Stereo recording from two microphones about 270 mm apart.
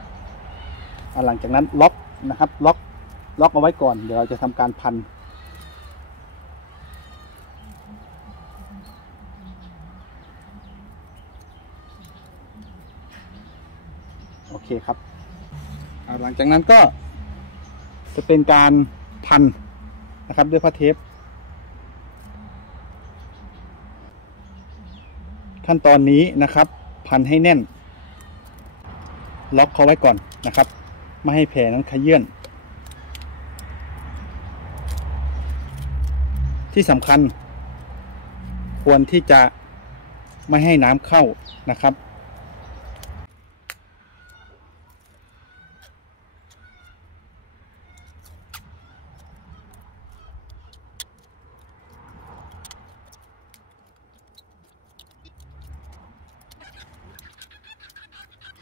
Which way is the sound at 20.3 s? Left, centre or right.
Left.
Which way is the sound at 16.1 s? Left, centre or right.
Left.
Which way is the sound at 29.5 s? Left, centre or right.
Left.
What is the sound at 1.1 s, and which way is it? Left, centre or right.
Speech, left.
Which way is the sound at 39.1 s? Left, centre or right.
Left.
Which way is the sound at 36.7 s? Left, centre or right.
Left.